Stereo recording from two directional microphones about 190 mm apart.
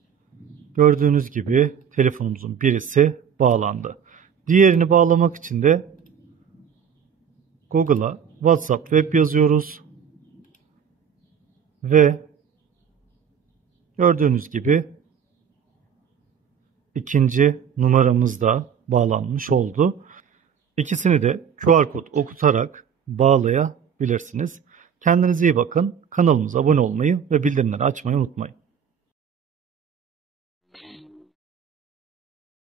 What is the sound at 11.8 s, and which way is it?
Speech, 40° right (ahead or behind).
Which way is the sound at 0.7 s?
45° right (ahead or behind).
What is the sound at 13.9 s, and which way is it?
Speech, 45° right (ahead or behind).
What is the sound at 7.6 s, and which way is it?
Speech, 45° right (ahead or behind).